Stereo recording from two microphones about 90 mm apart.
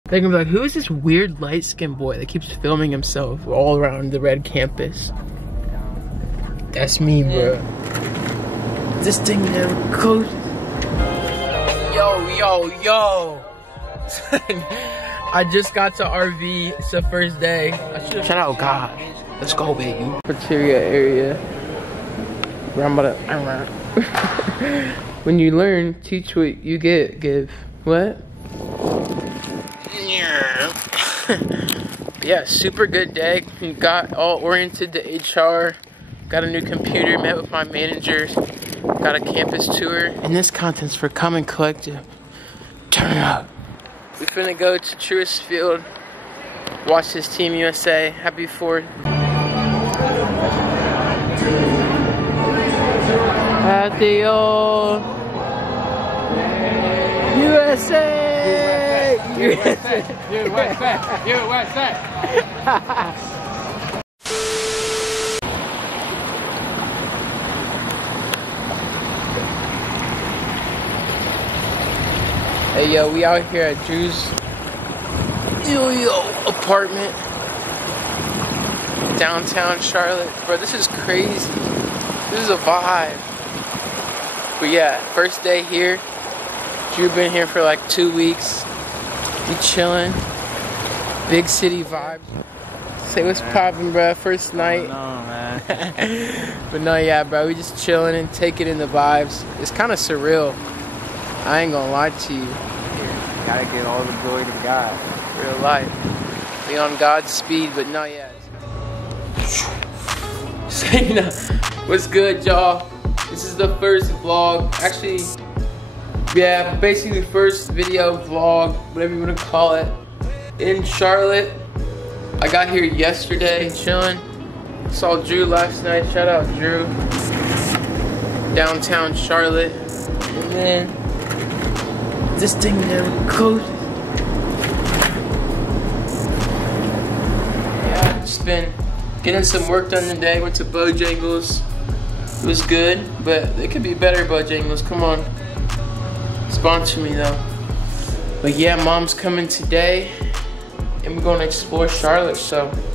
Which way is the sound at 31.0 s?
10° right (ahead or behind).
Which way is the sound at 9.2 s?
20° right (ahead or behind).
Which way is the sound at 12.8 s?
15° right (ahead or behind).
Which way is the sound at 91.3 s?
15° right (ahead or behind).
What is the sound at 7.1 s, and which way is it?
Speech, 20° right (ahead or behind).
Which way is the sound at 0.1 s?
20° right (ahead or behind).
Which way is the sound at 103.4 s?
20° right (ahead or behind).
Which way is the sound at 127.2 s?
25° right (ahead or behind).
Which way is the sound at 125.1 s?
20° right (ahead or behind).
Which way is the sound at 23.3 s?
15° right (ahead or behind).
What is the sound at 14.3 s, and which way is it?
Music, 20° right (ahead or behind).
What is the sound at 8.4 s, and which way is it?
Vehicle, 20° right (ahead or behind).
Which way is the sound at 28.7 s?
15° left (ahead or behind).